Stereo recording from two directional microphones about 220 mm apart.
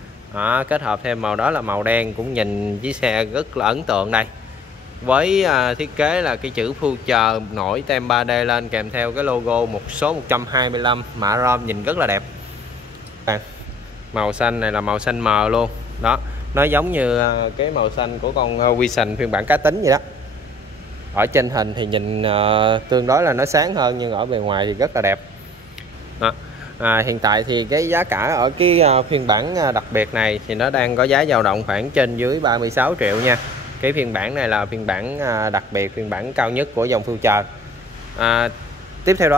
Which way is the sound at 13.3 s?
15° right (ahead or behind).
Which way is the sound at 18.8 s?
Centre (ahead or behind).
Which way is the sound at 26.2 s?
Centre (ahead or behind).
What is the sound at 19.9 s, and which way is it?
Speech, 15° right (ahead or behind).